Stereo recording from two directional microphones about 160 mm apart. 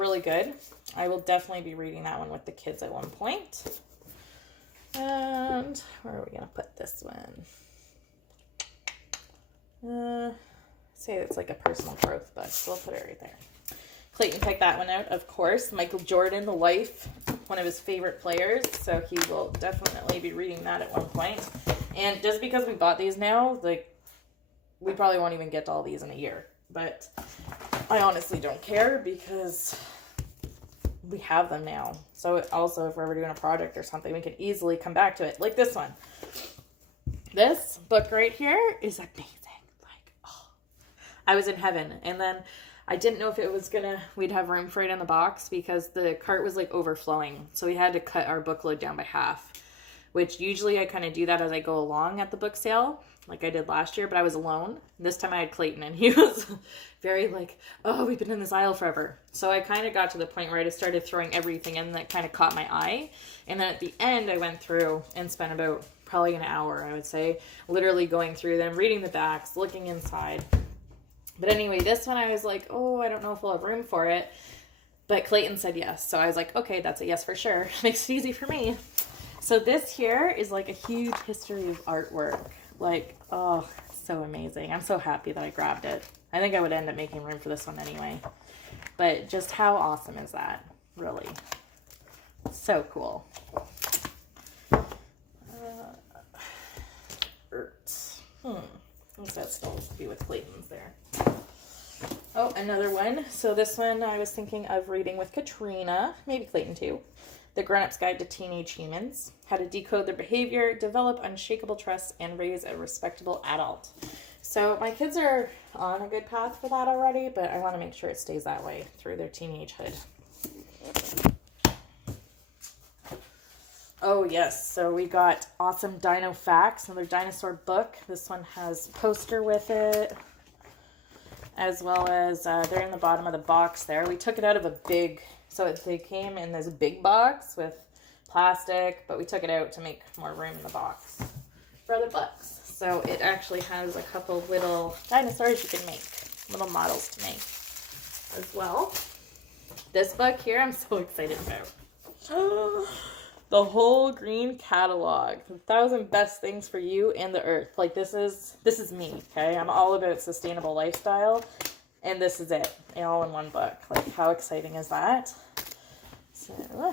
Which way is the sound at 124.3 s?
60° right (ahead or behind).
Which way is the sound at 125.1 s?
35° right (ahead or behind).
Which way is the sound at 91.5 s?
Centre (ahead or behind).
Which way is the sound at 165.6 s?
20° right (ahead or behind).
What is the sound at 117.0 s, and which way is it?
Speech, 35° right (ahead or behind).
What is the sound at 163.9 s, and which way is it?
Speech, 50° right (ahead or behind).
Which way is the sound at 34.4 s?
40° right (ahead or behind).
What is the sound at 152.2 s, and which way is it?
Speech, 65° right (ahead or behind).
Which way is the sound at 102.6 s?
50° right (ahead or behind).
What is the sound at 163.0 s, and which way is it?
Speech, 25° right (ahead or behind).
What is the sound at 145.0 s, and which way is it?
Speech, 45° right (ahead or behind).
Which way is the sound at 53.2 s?
45° right (ahead or behind).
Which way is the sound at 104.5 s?
25° right (ahead or behind).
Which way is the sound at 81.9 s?
45° right (ahead or behind).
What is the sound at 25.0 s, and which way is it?
Speech, 50° right (ahead or behind).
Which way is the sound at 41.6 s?
35° right (ahead or behind).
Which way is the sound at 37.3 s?
50° right (ahead or behind).